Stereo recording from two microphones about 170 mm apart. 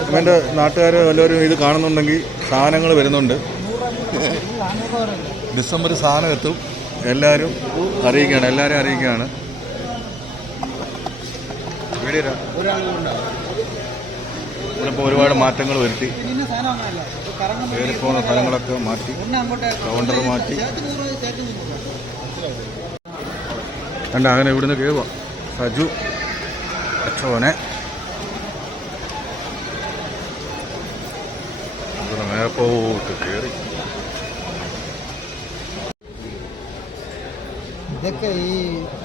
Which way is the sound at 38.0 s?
45° left (ahead or behind).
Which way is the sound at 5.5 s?
20° right (ahead or behind).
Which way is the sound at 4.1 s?
25° right (ahead or behind).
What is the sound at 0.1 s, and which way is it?
A man's voice, 15° right (ahead or behind).